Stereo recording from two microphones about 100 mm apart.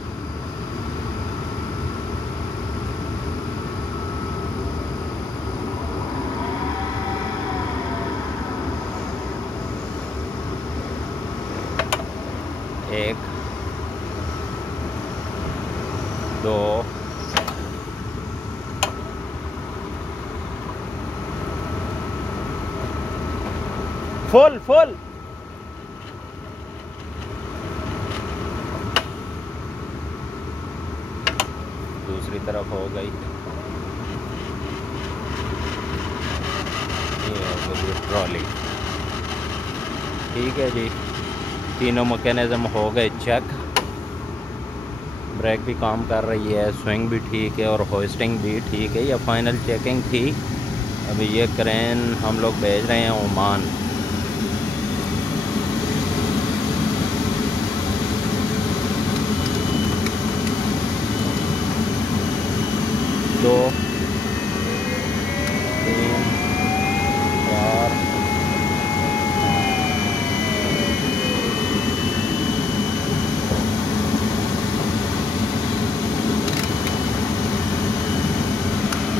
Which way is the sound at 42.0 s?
5° left (ahead or behind).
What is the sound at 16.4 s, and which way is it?
Vehicle, 10° left (ahead or behind).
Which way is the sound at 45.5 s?
5° left (ahead or behind).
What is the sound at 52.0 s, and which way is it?
Speech, 20° left (ahead or behind).